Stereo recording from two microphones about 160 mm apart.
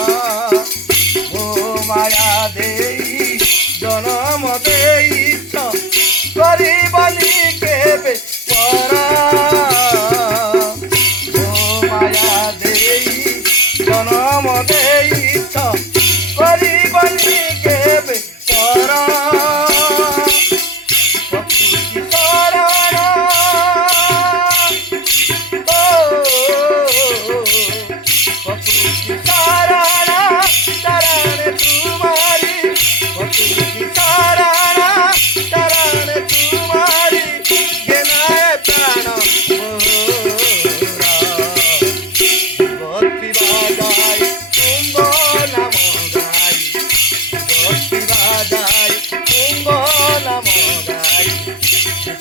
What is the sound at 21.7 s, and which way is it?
Music, 25° left (ahead or behind).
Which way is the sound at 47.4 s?
25° left (ahead or behind).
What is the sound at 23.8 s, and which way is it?
Music, 25° left (ahead or behind).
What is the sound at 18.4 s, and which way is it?
Music, 25° left (ahead or behind).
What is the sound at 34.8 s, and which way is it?
Music, 30° left (ahead or behind).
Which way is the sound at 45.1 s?
25° left (ahead or behind).